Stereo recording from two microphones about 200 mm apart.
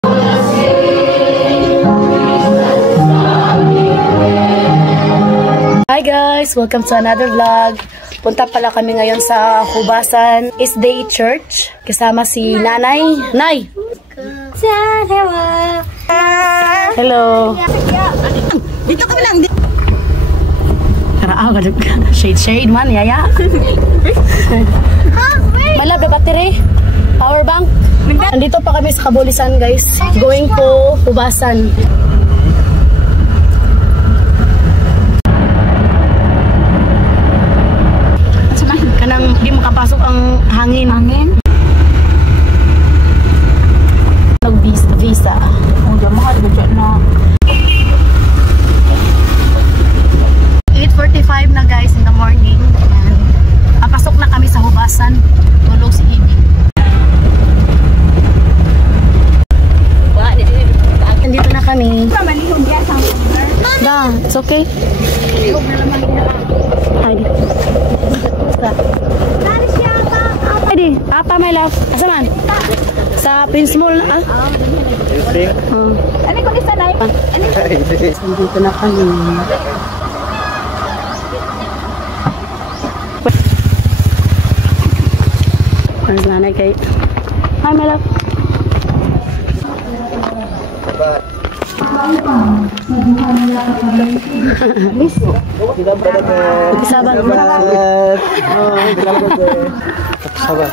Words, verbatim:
Hi guys! Welcome to another vlog. Punta pala kami ngayon sa Hubasan S D A Church. Kasama si Nanay. Nay! Hello! Dito kami lang! Karaaw, gadog ka. Shade-shade man, yaya. Malab na battery. Power bank. Nandito pa kami sa Kabulisan guys. Going to Hubasan. Kanang di makapasok ang hangin. Hangin? Nag-visa. Visa. Oh, di mo ka na. eight forty-five na guys in the morning. And papasok na kami sa Hubasan. Tulog si Ibi. Nandito na kami. Da, it's okay. Heidi. Heidi, apa my love? Asa man? Sa Prince Mall, ah? Hmm. Ano kung isa na? Nandito na kami. Where's Nanay kay? Hi my love. Sabar. Sabar.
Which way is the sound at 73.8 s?
45° left (ahead or behind).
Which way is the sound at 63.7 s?
20° left (ahead or behind).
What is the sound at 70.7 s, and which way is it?
Speech, 35° left (ahead or behind).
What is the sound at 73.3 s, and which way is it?
Speech, 30° left (ahead or behind).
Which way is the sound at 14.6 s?
10° left (ahead or behind).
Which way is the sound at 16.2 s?
10° left (ahead or behind).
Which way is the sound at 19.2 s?
50° left (ahead or behind).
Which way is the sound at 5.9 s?
10° left (ahead or behind).